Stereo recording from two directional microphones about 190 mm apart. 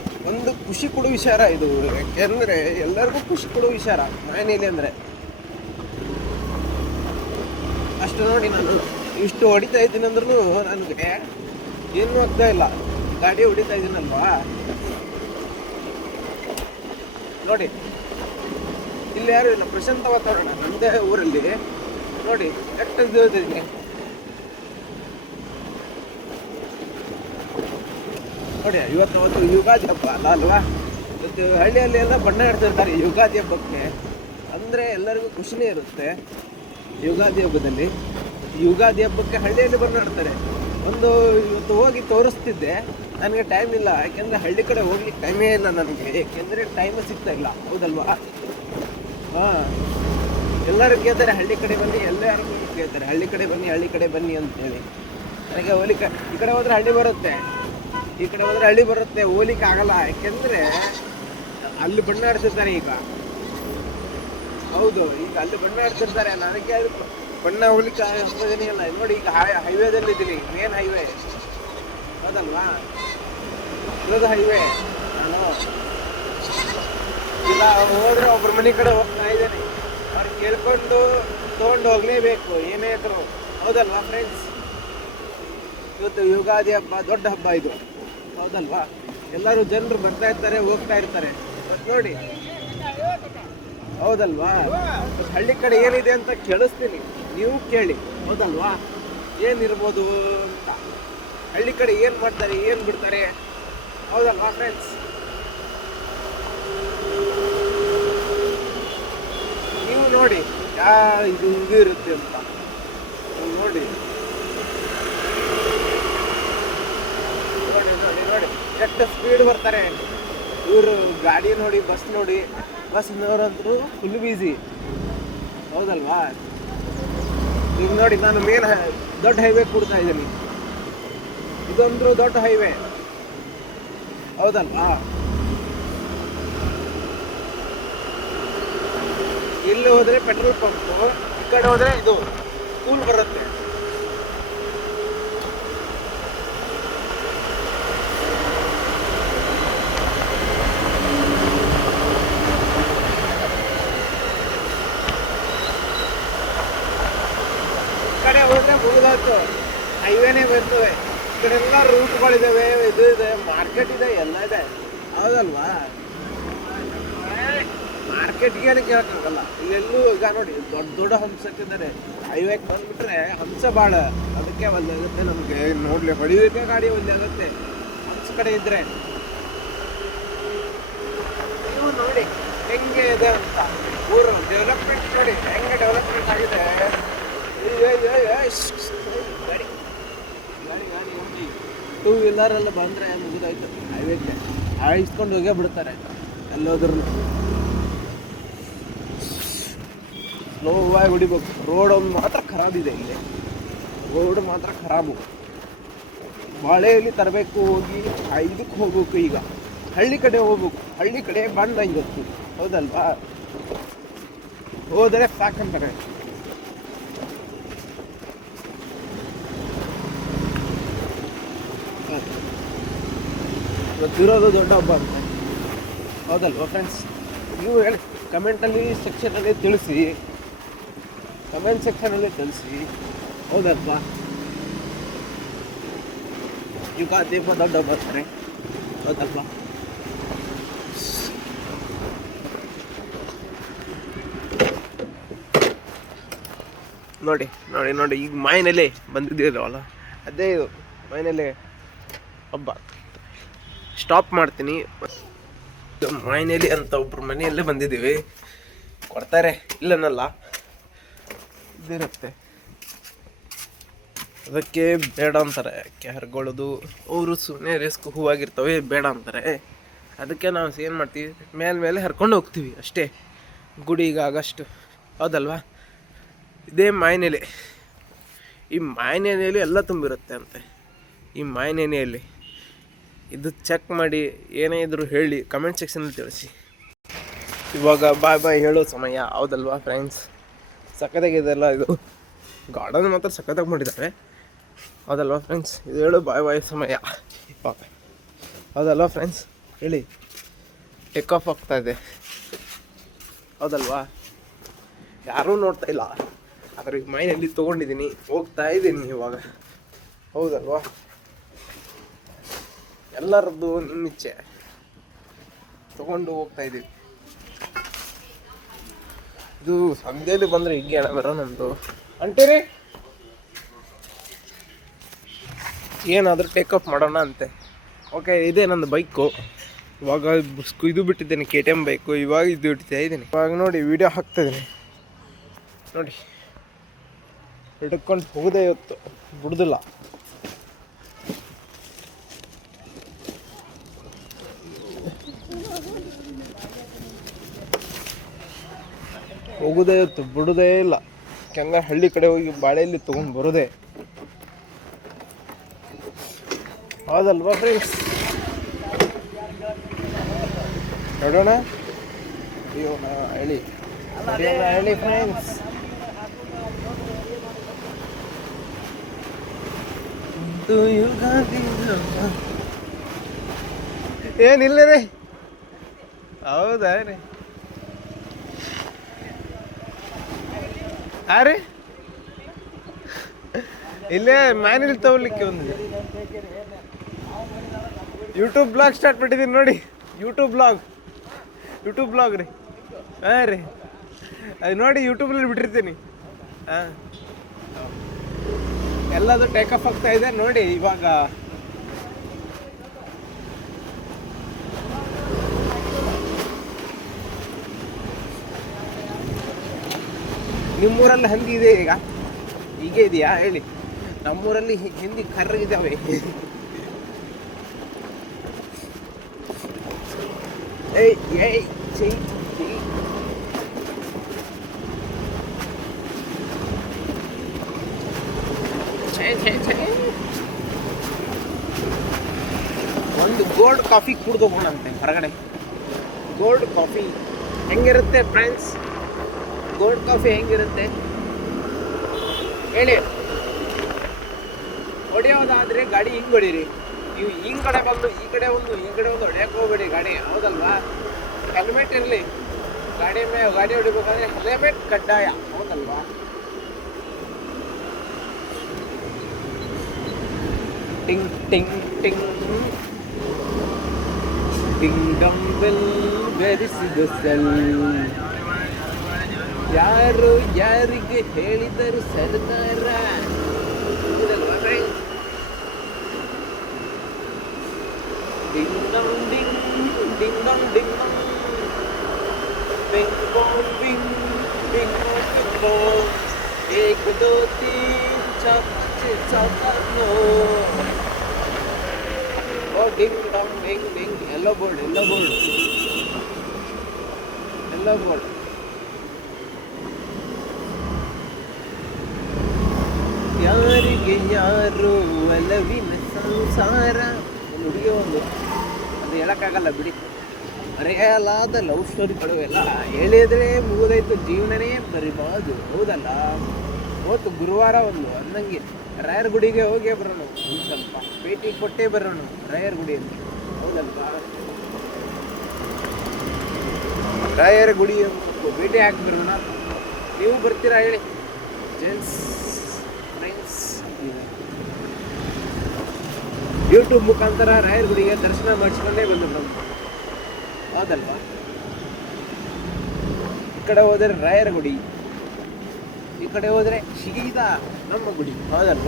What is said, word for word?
ಒಂದು ಖುಷಿ ಕೊಡೋ ವಿಚಾರ ಇದು. ಯಾಕೆಂದರೆ ಎಲ್ಲರಿಗೂ ಖುಷಿ ಕೊಡೋ ವಿಚಾರ ಮನೆಯಲ್ಲಿ ಅಂದರೆ. ಅಷ್ಟು ನೋಡಿ, ನಾನು ಇಷ್ಟು ಹೊಡಿತಾ ಇದ್ದೀನಿ ಅಂದ್ರೂ ನನಗೆ ಏನೂ ಆಗ್ತಾ ಇಲ್ಲ. ಗಾಡಿ ಹೊಡಿತಾ ಇದ್ದೀನಲ್ವಾ ನೋಡಿ. ಇಲ್ಲಿ ಯಾರು ಇಲ್ಲ, ಪ್ರಶಾಂತ ವಾತಾವರಣ ನಮ್ಮದೇ ಊರಲ್ಲಿ ನೋಡಿ. ಕರೆಕ್ಟಾಗಿ ಹೇಳ್ತಿದ್ದೀನಿ ನೋಡಿ. ಇವತ್ತು ಅವತ್ತು ಯುಗಾದಿ ಹಬ್ಬ ಅಲ್ಲ ಅಲ್ವಾ? ಇವತ್ತು ಹಳ್ಳಿಯಲ್ಲಿ ಎಲ್ಲ ಬಣ್ಣ ಇಡ್ತಿರ್ತಾರೆ ಯುಗಾದಿ ಹಬ್ಬಕ್ಕೆ. ಅಂದರೆ ಎಲ್ಲರಿಗೂ ಖುಷಿನೇ ಇರುತ್ತೆ ಯುಗಾದಿ ಹಬ್ಬದಲ್ಲಿ. ಯುಗಾದಿ ಹಬ್ಬಕ್ಕೆ ಹಳ್ಳಿಯಲ್ಲಿ ಬಣ್ಣ ಇಡ್ತಾರೆ. ಒಂದು ಇವತ್ತು ಹೋಗಿ ತೋರಿಸ್ತಿದ್ದೆ, ನನಗೆ ಟೈಮ್ ಇಲ್ಲ. ಯಾಕೆಂದರೆ ಹಳ್ಳಿ ಕಡೆ ಹೋಗ್ಲಿಕ್ಕೆ ಟೈಮೇ ಇಲ್ಲ ನನಗೆ. ಏಕೆಂದರೆ ಟೈಮೇ ಸಿಗ್ತಾ ಇಲ್ಲ, ಹೌದಲ್ವಾ? ಹಾಂ, ಎಲ್ಲರೂ ಕೇಳ್ತಾರೆ ಹಳ್ಳಿ ಕಡೆ ಬನ್ನಿ, ಎಲ್ಲರೂ ಕೇಳ್ತಾರೆ ಹಳ್ಳಿ ಕಡೆ ಬನ್ನಿ ಹಳ್ಳಿ ಕಡೆ ಬನ್ನಿ ಅಂತೇಳಿ. ನನಗೆ ಹೋಗ್ಲಿಕ್ಕೆ ಈ ಕಡೆ ಹೋದರೆ ಹಳ್ಳಿ ಬರುತ್ತೆ, ಈ ಕಡೆ ಹೋದರೆ ಹಳ್ಳಿ ಬರುತ್ತೆ, ಹೋಗ್ಲಿಕ್ಕೆ ಆಗಲ್ಲ. ಯಾಕೆಂದರೆ ಅಲ್ಲಿ ಬಣ್ಣ ಆಡ್ತಿರ್ತಾರೆ ಈಗ. ಹೌದು, ಈಗ ಅಲ್ಲಿ ಬಣ್ಣ ಆಡ್ತಿರ್ತಾರೆ. ನನಗೆ ಅದು ಬಣ್ಣ ಹೋಗ್ಲಿಕ್ಕೆ ಆಗ್ತದೇನೇ ಇಲ್ಲ. ನೋಡಿ, ಈಗ ಹೈವೇದಲ್ಲಿ ಇದ್ದೀನಿ, ಮೇನ್ ಹೈವೇ, ಹೌದಲ್ವಾ? ಇರೋದು ಹೈವೇ. ನಾನು ಇಲ್ಲ ಹೋದರೆ ಒಬ್ಬರ ಮನೆ ಕಡೆ ಹೋಗ್ತಾ ಇದ್ದೇನೆ. ಅವ್ರು ಕೇಳ್ಕೊಂಡು ತೊಗೊಂಡು ಹೋಗಲೇಬೇಕು ಏನೇ ಇದ್ರು, ಹೌದಲ್ವಾ ಫ್ರೆಂಡ್ಸ್? ಇವತ್ತು ಯುಗಾದಿ ಹಬ್ಬ, ದೊಡ್ಡ ಹಬ್ಬ ಇದು, ಹೌದಲ್ವಾ? ಎಲ್ಲರೂ ಜನರು ಬರ್ತಾ ಇರ್ತಾರೆ, ಹೋಗ್ತಾ ಇರ್ತಾರೆ. ಬಟ್ ನೋಡಿ, ಹೌದಲ್ವಾ? ಹಳ್ಳಿ ಕಡೆ ಏನಿದೆ ಅಂತ ಕೇಳಿಸ್ತೀನಿ, ನೀವು ಕೇಳಿ, ಹೌದಲ್ವಾ? ಏನಿರ್ಬೋದು ಅಂತ, ಹಳ್ಳಿ ಕಡೆ ಏನು ಮಾಡ್ತಾರೆ, ಏನು ಬಿಡ್ತಾರೆ, ಹೌದಲ್ವಾ ಫ್ರೆಂಡ್ಸ್? ನೀವು ನೋಡಿ ಯಾ ಇದು ಇದು ಇರುತ್ತೆ ಅಂತ ನೋಡಿ. ನೋಡಿ ನೋಡಿ ನೋಡಿ ಎಷ್ಟು ಸ್ಪೀಡ್ ಬರ್ತಾರೆ ಇವರು. ಗಾಡಿ ನೋಡಿ, ಬಸ್ ನೋಡಿ, ಬಸ್ನವರಂತರೂ ಫುಲ್ ಬ್ಯುಸಿ, ಹೌದಲ್ವಾ? ಈಗ ನೋಡಿ, ನಾನು ಮೇನ್ ದೊಡ್ಡ ಹೈವೇ ಕೊಡ್ತಾ ಇದ್ದೀನಿ. ಇದೊಂದು ದೊಡ್ಡ ಹೈವೇ, ಹೌದಲ್ವಾ? ಇಲ್ಲಿ ಹೋದರೆ ಪೆಟ್ರೋಲ್ ಪಂಪು, ಈ ಕಡೆ ಹೋದರೆ ಇದು ಸ್ಕೂಲ್ ಬರುತ್ತೆ. ಈ ಕಡೆ ಹೋದರೆ ಮುಗಿದಾಯ್ತು, ಹೈವೇನೇ ಬರ್ತವೆ. ಈ ಕಡೆ ಎಲ್ಲ ರೂಟ್ಗಳಿದ್ದಾವೆ, ಇದು ಇದೆ, ಮಾರ್ಕೆಟ್ ಇದೆ, ಎಲ್ಲ ಇದೆ, ಹೌದಲ್ವಾ? ಮಾರ್ಕೆಟ್ಗೆ ಏನಕ್ಕೆ ಕೇಳಕ್ಕಾಗಲ್ಲ. ಇಲ್ಲೆಲ್ಲೂ ಈಗ ನೋಡಿ, ದೊಡ್ಡ ದೊಡ್ಡ ಹಂಸಕ್ಕಿದ್ದಾರೆ. ಹೈವೇಗೆ ಬಂದುಬಿಟ್ರೆ ಹಂಸ ಭಾಳ, ಅದಕ್ಕೆ ಒಳ್ಳೆ ಆಗುತ್ತೆ ನಮಗೆ ನೋಡ್ಲಿ, ಹೊಡಿಯೋಕ್ಕೆ ಗಾಡಿ ಒಳ್ಳೆ ಆಗುತ್ತೆ ಹಂಸ ಕಡೆ ಇದ್ದರೆ. ನೀವು ನೋಡಿ ಹೆಂಗೆ ಇದೆ ಅಂತ ಊರು ಡೆವಲಪ್ಮೆಂಟ್ ನೋಡಿ, ಹೆಂಗೆ ಡೆವಲಪ್ಮೆಂಟ್ ಆಗಿದೆ. ಗಾಡಿ ಗಾಡಿ ಗಾಡಿ ಹೋಗಿ ಟೂ ವೀಲರೆಲ್ಲ ಬಂದರೆ ಮುಗಿದಾಯ್ತು, ಹೈವೇಗೆ ಹಾಯಿಸ್ಕೊಂಡು ಹೋಗೇ ಬಿಡ್ತಾರೆ ಎಲ್ಲೋದ್ರೂ. ಸ್ಲೋವಾಗಿ ಹೊಡಿಬೇಕು. ರೋಡ್ ಒಂದು ಮಾತ್ರ ಖರಾಬ್ ಇದೆ, ಇಲ್ಲಿ ರೋಡ್ ಮಾತ್ರ ಖರಾಬು. ಬಾಳೆಯಲ್ಲಿ ತರಬೇಕು, ಹೋಗಿ ಇದಕ್ಕೆ ಹೋಗ್ಬೇಕು. ಈಗ ಹಳ್ಳಿ ಕಡೆ ಹೋಗ್ಬೇಕು, ಹಳ್ಳಿ ಕಡೆ ಬಣ್ಣ ಇವತ್ತು, ಹೌದಲ್ವಾ? ಹೋದರೆ ಸಾಕಂತಾರೆ. ಇವತ್ತಿರೋದು ದೊಡ್ಡ ಹಬ್ಬ ಅಂತ, ಹೌದಲ್ವಾ ಫ್ರೆಂಡ್ಸ್? ನೀವು ಹೇಳಿ ಕಮೆಂಟಲ್ಲಿ ಸೆಕ್ಷನಲ್ಲಿ ತಿಳಿಸಿ, ಕಮೆಂಟ್ ಸೆಕ್ಷನಲ್ಲಿ ತಿಳಿಸಿ, ಹೌದಲ್ವಾ? ಯುಗಾದಿ ಹಬ್ಬ ದೊಡ್ಡ ಹಬ್ಬ ಅಂತಾರೆ, ಹೌದಲ್ವಾ? ನೋಡಿ ನೋಡಿ ನೋಡಿ ಈಗ ಮಾಯಿನಲ್ಲಿ ಬಂದಿದ್ದೀರಲ್ಲ, ಅದೇ ಇದು ಮಾಯಿನಲ್ಲಿ ಹಬ್ಬ. ಸ್ಟಾಪ್ ಮಾಡ್ತೀನಿ. ಮಾಯಿನಲ್ಲಿ ಅಂತ ಒಬ್ರು ಮನೆಯಲ್ಲೇ ಬಂದಿದ್ದೀವಿ, ಕೊಡ್ತಾರೆ ಇಲ್ಲನಲ್ಲ, ಇದಿರುತ್ತೆ, ಅದಕ್ಕೆ ಬೇಡ ಅಂತಾರೆ. ಕ್ಯಾರ್ಗಳದು ಅವರು ಸುಮ್ಮನೆ ರಿಸ್ಕ್ ಹೂವಾಗಿರ್ತವೆ, ಬೇಡ ಅಂತಾರೆ. ಅದಕ್ಕೆ ನಾವು ಏನು ಮಾಡ್ತೀವಿ, ಮೇಲೆ ಮೇಲೆ ಹರ್ಕೊಂಡು ಹೋಗ್ತೀವಿ ಅಷ್ಟೇ, ಗುಡಿಗೆ ಆಗಷ್ಟು, ಹೌದಲ್ವಾ? ಇದೇ ಮಾವಿನೆಲೆ. ಈ ಮಾವಿನೆಲೆಯಲ್ಲಿ ಎಲ್ಲ ತುಂಬಿರುತ್ತೆ ಅಂತೆ. ಈ ಮಾವಿನೆಲೆಯಲ್ಲಿ ಇದು ಚೆಕ್ ಮಾಡಿ ಏನೇ ಇದ್ರೂ ಹೇಳಿ ಕಮೆಂಟ್ ಸೆಕ್ಷನಲ್ಲಿ ತಿಳಿಸಿ. ಇವಾಗ ಬಾಯ್ ಬಾಯ್ ಹೇಳೋ ಸಮಯ ಹೌದಲ್ವಾ ಫ್ರೆಂಡ್ಸ್? ಸಖತ್ತಾಗಿದೆಲ್ಲ ಇದು ಗಾರ್ಡನ್ ಮಾತ್ರ ಸಖತ್ತಾಗಿ ಮಾಡಿದ್ದಾರೆ ಹೌದಲ್ವಾ ಫ್ರೆಂಡ್ಸ್? ಇದು ಹೇಳೋ ಬಾಯ್ ಬಾಯ್ ಸಮಯ ಇವಾಗ ಹೌದಲ್ವಾ ಫ್ರೆಂಡ್ಸ್? ಹೇಳಿ. ಟೇಕ್ ಆಫ್ ಆಗ್ತಾಯಿದೆ ಹೌದಲ್ವಾ? ಯಾರೂ ನೋಡ್ತಾ ಇಲ್ಲ, ಆದರೆ ಈಗ ಮೈನಲ್ಲಿ ತೊಗೊಂಡಿದ್ದೀನಿ, ಹೋಗ್ತಾ ಇದ್ದೀನಿ ಇವಾಗ ಹೌದಲ್ವಾ? ಎಲ್ಲರದ್ದು ನಿಮ್ಮ ಇಚ್ಛೆ, ತೊಗೊಂಡು ಹೋಗ್ತಾ ಇದ್ದೀವಿ. ಇದು ಸಂಧ್ಯೆಯಲ್ಲಿ ಬಂದರೆ ಹಿಂಗೆ ಅಣ್ಣ ಬರೋ ನಮ್ಮದು ಅಂಟೀರಿ. ಏನಾದರೂ ಟೇಕ್ ಆಫ್ ಮಾಡೋಣ ಅಂತೆ. ಓಕೆ, ಇದೇ ನಂದು ಬೈಕು. ಇವಾಗ ಇದು ಬಿಟ್ಟಿದ್ದೇನೆ ಕೆ ಟಿ ಎಮ್ ಬೈಕು. ಇವಾಗ ಇದು ಬಿಡ್ತಾ ಇದ್ದೀನಿ. ಇವಾಗ ನೋಡಿ ವಿಡಿಯೋ ಹಾಕ್ತಾಯಿದ್ದೀನಿ ನೋಡಿ. ಹಿಡ್ಕೊಂಡು ಹೋಗೋದೇ ಇವತ್ತು ಬಿಡುದಿಲ್ಲ. ಹೋಗೋದೇ ಇವತ್ತು ಬಿಡೋದೇ ಇಲ್ಲ. ಕೆಂಗ ಹಳ್ಳಿ ಕಡೆ ಹೋಗಿ ಬಾಳೆಯಲ್ಲಿ ತೊಗೊಂಡು ಬರೋದೇ ಹೌದಲ್ವಾ ಫ್ರೆಂಡ್ಸ್? ನೋಡೋಣ. ಅಯ್ಯೋ ನಾ ಹೇಳಿ ಹೇಳಿ ಫ್ರೆಂಡ್ಸ್. ಏನಿಲ್ಲ ರೀ. ಹೌದಾ ರೀ? ಹಾಂ ರೀ, ಇಲ್ಲೇ ಮ್ಯಾನೇಜ್ ತಗೊಳ್ಲಿಕ್ಕೆ ಒಂದು ಯೂಟ್ಯೂಬ್ ಬ್ಲಾಗ್ ಸ್ಟಾರ್ಟ್ ಮಾಡಿದ್ದೀನಿ ನೋಡಿ. ಯೂಟ್ಯೂಬ್ ಬ್ಲಾಗ್ ಯೂಟ್ಯೂಬ್ ಬ್ಲಾಗ್ ರೀ. ಹಾಂ ರೀ, ಅದು ನೋಡಿ ಯೂಟ್ಯೂಬಲ್ಲಿ ಬಿಟ್ಟಿರ್ತೀನಿ. ಹಾಂ, ಎಲ್ಲದು ಟೇಕ್ ಆಫ್ ಆಗ್ತಾ ಇದೆ ನೋಡಿ. ಇವಾಗ ನಿಮ್ಮೂರಲ್ಲಿ ಹಂದಿ ಇದೆ ಈಗ? ಹೀಗೆ ಇದೆಯಾ ಹೇಳಿ? ನಮ್ಮೂರಲ್ಲಿ ಹಿಂದಿ ಕರ್ರಗಿದ್ದಾವೆ. ಏಯ್ ಏಯ್ ಚೈ ಒಂದು ಗೋಲ್ಡ್ ಕಾಫಿ ಕುಡ್ದು ಹೋಗೋಣಂತೆ ಹೊರಗಡೆ. ಗೋಲ್ಡ್ ಕಾಫಿ ಹೆಂಗಿರುತ್ತೆ ಫ್ರೆಂಡ್ಸ್? ಗೋಲ್ಡ್ ಕಾಫಿ ಹೆಂಗಿರುತ್ತೆ ಹೇಳಿ? ಹೊಡೆಯೋದಾದ್ರೆ ಗಾಡಿ ಹಿಂಗೆ ಹೊಡೀರಿ ನೀವು. ಈ ಕಡೆ ಬಂದು ಈ ಕಡೆ ಒಂದು ಈ ಕಡೆ ಒಂದು ಹೊಡೆಯಕ್ಕೆ ಹೋಗ್ಬೇಡಿ ಗಾಡಿ ಹೌದಲ್ವಾ? ಹೆಲ್ಮೆಟ್ ಇರಲಿ ಗಾಡಿ ಮೇಲೆ. ಗಾಡಿ ಹೊಡಿಬೇಕಾದ್ರೆ ಹೆಲ್ಮೆಟ್ ಕಡ್ಡಾಯ ಹೌದಲ್ವಾ? ಟಿಂಗ್ ಟಿಂಗ್ ಟಿಂಗ್ ಟಿಂಗ್ ಡಮ್ ಬೆಲ್ ಬೆರಿಸಿದ ಸೆಲ್. ಯಾರು ಯಾರಿಗೆ ಹೇಳಿದರು ಸರ್ದಾರ? ಡಿಂಗ್ ಡಮ್ ಡಿಂಗ್ ಡಿಂಗ್ ಡಮ್ ಡಿಂಗ್ ಡಮ್ ಬಿಂಗ್ ಬಾಂಗ್ ಬಿಂಗ್ ಬಿಂಗ್ ಬಿಂಗ್ ಬಾಂಗ್. ಏಕ್ ದೋ ತೀನ್ ಚಾರ್ ಪಾಂಚ್ ಸಾತ್ ಆಟ್ ನೋ. ಓ ಡಿಂಗ್ ಡಮ್ ಡಿಂಗ್ ಡಿಂಗ್. ಎಲ್ಲೋ ಬೋರ್ಡ್ ಎಲ್ಲೋ ಬೋರ್ಡ್ ಎಲ್ಲೋ ಬೋರ್ಡ್. ಯಾರಿಗೆ ಯಾರು ಒಲವಿನ ಸಂಸಾರ. ಒಂದು ಹುಡುಗಿ ಒಂದು ಅದು ಹೇಳೋಕ್ಕಾಗಲ್ಲ ಬಿಡಿ. ಮರೆಯಲಾದ ಲವ್ ಸ್ಟೋರಿಗಳು ಎಲ್ಲ ಹೇಳಿದ್ರೆ ಮುಗಿದೈತು, ಜೀವನನೇ ಬರಿಬಾರ್ದು ಹೌದಲ್ಲ? ಇವತ್ತು ಗುರುವಾರ ಒಂದು ಅಂದಂಗೆ ರಾಯರ ಗುಡಿಗೆ ಹೋಗೇ ಬರೋಣ, ಒಂದು ಸ್ವಲ್ಪ ಭೇಟಿ ಕೊಟ್ಟೇ ಬರೋಣ ರಾಯರ ಗುಡಿಯಲ್ಲಿ ಹೌದಲ್ವಾ? ರಾಯರ ಗುಡಿ ಸ್ವಲ್ಪ ಭೇಟಿ ಹಾಕಿ ಬರೋಣ. ನೀವು ಬರ್ತೀರಾ ಹೇಳಿ ಜೆಂಟ್ಸ್ ಫ್ರೆಂಡ್ಸ್? ಯೂಟ್ಯೂಬ್ ಮುಖಾಂತರ ರಾಯರ ಗುಡಿಗೆ ದರ್ಶನ ಮಾಡಿಸ್ಕೊಂಡೇ ಬಂದು ನಮ್ಮ ಹೌದಲ್ವಾ? ಈ ಕಡೆ ಹೋದರೆ ರಾಯರ ಗುಡಿ, ಈ ಕಡೆ ಹೋದರೆ ಸೀದಾ ನಮ್ಮ ಗುಡಿ ಹೌದಲ್ವಾ?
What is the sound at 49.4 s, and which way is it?
Speech, 45° left (ahead or behind).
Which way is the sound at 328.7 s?
10° left (ahead or behind).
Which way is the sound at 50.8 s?
55° left (ahead or behind).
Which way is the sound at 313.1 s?
20° right (ahead or behind).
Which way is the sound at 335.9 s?
65° left (ahead or behind).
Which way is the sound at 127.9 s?
50° left (ahead or behind).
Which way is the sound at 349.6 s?
55° left (ahead or behind).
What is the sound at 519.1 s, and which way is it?
Speech, 55° left (ahead or behind).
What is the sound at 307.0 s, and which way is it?
Speech, 50° left (ahead or behind).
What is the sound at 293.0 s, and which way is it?
Speech, 35° left (ahead or behind).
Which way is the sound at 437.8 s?
55° left (ahead or behind).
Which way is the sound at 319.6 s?
25° right (ahead or behind).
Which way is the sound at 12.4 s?
55° left (ahead or behind).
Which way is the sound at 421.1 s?
45° left (ahead or behind).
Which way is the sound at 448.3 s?
55° left (ahead or behind).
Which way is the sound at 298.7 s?
25° right (ahead or behind).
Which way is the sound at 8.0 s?
55° left (ahead or behind).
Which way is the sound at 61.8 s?
50° left (ahead or behind).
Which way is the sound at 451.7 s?
50° left (ahead or behind).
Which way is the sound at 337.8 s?
45° left (ahead or behind).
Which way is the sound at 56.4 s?
35° left (ahead or behind).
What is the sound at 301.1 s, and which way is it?
Speech, centre (ahead or behind).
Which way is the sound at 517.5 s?
50° left (ahead or behind).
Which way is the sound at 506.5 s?
60° left (ahead or behind).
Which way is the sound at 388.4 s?
70° left (ahead or behind).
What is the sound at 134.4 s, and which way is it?
Speech, 50° left (ahead or behind).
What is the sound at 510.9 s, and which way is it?
Speech, 55° left (ahead or behind).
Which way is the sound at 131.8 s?
50° left (ahead or behind).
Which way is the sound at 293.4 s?
20° left (ahead or behind).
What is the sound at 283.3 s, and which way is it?
Speech, 10° left (ahead or behind).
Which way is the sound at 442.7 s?
55° left (ahead or behind).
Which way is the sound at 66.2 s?
55° left (ahead or behind).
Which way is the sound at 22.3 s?
55° left (ahead or behind).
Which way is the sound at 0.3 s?
55° left (ahead or behind).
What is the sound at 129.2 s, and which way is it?
Speech, 55° left (ahead or behind).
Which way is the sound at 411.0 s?
55° left (ahead or behind).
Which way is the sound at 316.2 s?
25° right (ahead or behind).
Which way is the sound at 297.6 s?
40° right (ahead or behind).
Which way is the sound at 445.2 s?
50° left (ahead or behind).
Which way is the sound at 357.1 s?
45° left (ahead or behind).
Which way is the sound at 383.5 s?
70° left (ahead or behind).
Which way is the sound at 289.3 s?
15° right (ahead or behind).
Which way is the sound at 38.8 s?
50° left (ahead or behind).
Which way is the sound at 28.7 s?
50° left (ahead or behind).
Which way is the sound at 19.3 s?
50° left (ahead or behind).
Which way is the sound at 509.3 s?
60° left (ahead or behind).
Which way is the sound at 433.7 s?
50° left (ahead or behind).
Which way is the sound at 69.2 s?
55° left (ahead or behind).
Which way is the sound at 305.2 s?
10° right (ahead or behind).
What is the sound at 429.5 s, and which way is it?
Speech, 45° left (ahead or behind).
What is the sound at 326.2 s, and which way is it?
Speech, 25° left (ahead or behind).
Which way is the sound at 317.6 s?
50° right (ahead or behind).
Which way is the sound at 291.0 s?
25° right (ahead or behind).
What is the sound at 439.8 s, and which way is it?
Speech, 55° left (ahead or behind).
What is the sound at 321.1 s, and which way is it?
Speech, 15° right (ahead or behind).